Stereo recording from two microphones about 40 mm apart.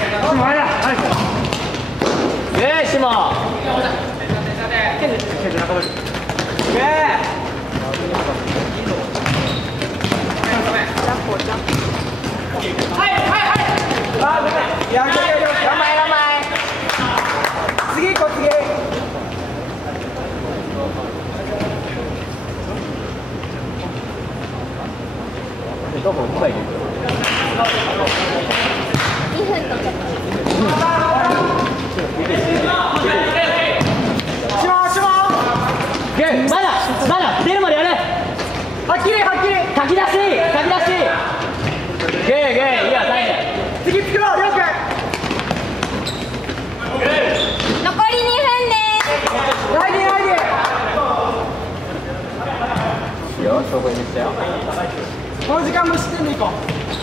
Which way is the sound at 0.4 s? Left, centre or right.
Left.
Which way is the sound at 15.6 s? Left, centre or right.
Left.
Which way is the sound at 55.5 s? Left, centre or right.
Left.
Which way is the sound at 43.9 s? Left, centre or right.
Left.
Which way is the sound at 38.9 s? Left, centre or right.
Left.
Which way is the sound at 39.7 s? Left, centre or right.
Centre.